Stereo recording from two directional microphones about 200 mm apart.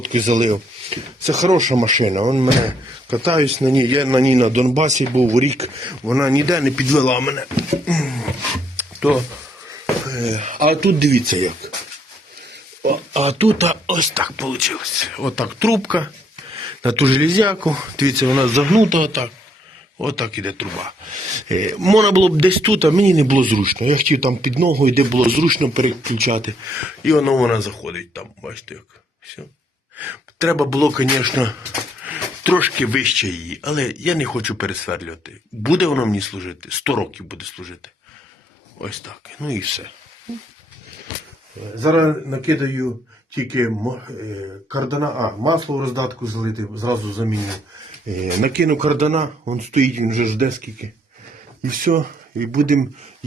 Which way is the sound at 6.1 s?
10° right (ahead or behind).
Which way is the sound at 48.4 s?
45° right (ahead or behind).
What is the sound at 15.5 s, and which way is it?
A man's voice, 15° right (ahead or behind).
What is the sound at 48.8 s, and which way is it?
Speech, 35° right (ahead or behind).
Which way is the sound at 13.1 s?
30° right (ahead or behind).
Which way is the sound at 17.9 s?
20° right (ahead or behind).